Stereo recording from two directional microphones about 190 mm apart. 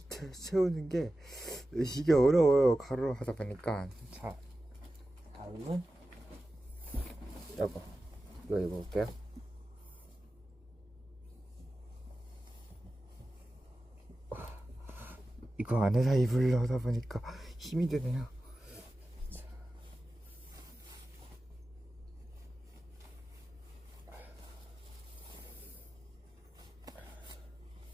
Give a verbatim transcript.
세우는 게 이게 어려워요. 가로로 하다 보니까. 자, 다음은 이거 이거 입어볼게요. 이거 안에다 입으려 하다 보니까 힘이 드네요.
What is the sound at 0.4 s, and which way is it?
Speech, centre (ahead or behind).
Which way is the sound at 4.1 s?
10° right (ahead or behind).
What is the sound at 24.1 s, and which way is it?
Dog, 15° right (ahead or behind).